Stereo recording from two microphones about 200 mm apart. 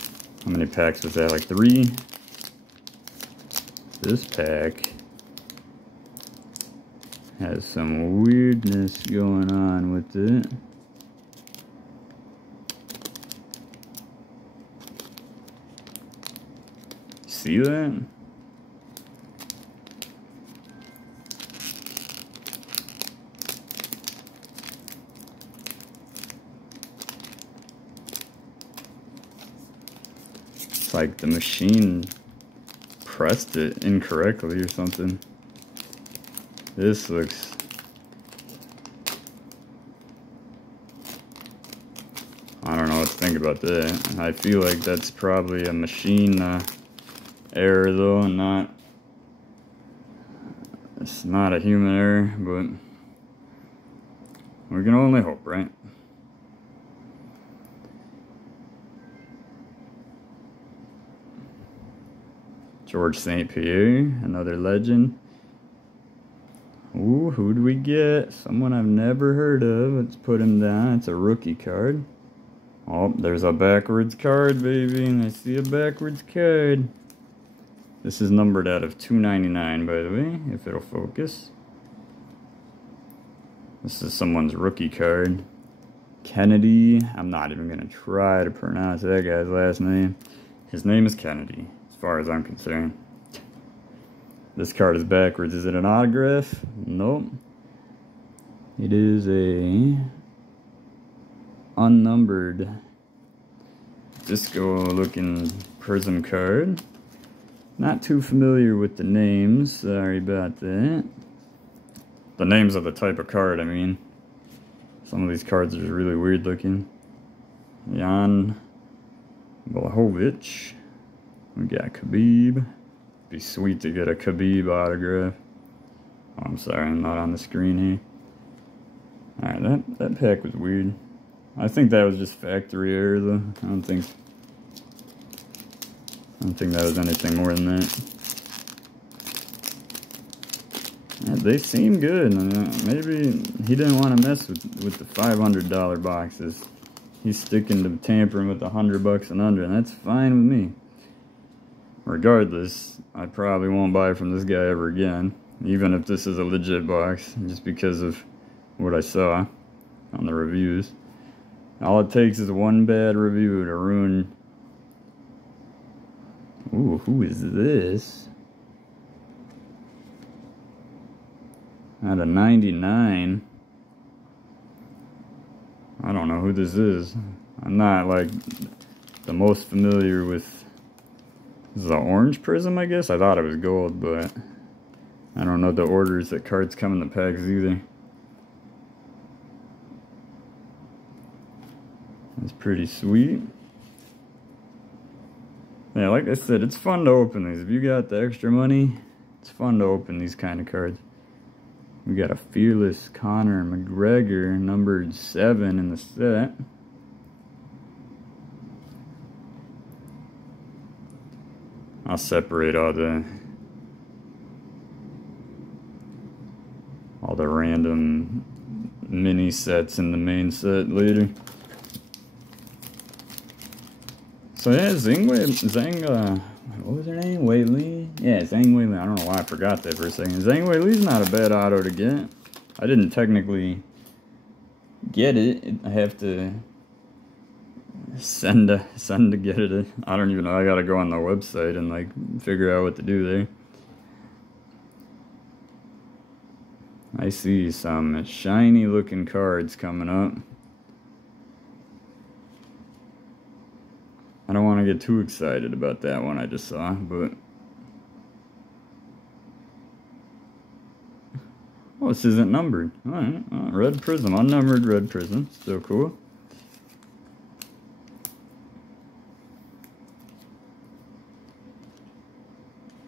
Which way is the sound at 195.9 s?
Centre (ahead or behind).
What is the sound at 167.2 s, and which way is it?
Speech, 15° right (ahead or behind).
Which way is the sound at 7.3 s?
10° right (ahead or behind).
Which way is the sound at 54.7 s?
5° left (ahead or behind).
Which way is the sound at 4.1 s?
15° right (ahead or behind).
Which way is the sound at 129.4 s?
10° right (ahead or behind).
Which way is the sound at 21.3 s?
10° right (ahead or behind).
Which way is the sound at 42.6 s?
5° right (ahead or behind).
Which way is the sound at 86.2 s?
15° right (ahead or behind).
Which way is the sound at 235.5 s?
Centre (ahead or behind).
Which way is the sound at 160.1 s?
Centre (ahead or behind).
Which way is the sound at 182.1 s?
5° right (ahead or behind).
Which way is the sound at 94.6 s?
10° right (ahead or behind).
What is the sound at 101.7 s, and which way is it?
Speech, 25° right (ahead or behind).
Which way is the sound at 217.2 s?
5° right (ahead or behind).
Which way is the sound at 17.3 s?
Centre (ahead or behind).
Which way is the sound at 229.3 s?
Centre (ahead or behind).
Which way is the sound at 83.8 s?
Centre (ahead or behind).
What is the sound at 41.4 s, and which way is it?
Typewriter, 15° right (ahead or behind).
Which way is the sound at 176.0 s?
Centre (ahead or behind).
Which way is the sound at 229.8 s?
10° right (ahead or behind).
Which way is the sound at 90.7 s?
5° left (ahead or behind).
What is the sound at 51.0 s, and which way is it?
Speech, 15° right (ahead or behind).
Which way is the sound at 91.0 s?
10° left (ahead or behind).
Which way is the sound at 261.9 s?
5° left (ahead or behind).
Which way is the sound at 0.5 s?
15° right (ahead or behind).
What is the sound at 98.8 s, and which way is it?
Speech, 20° right (ahead or behind).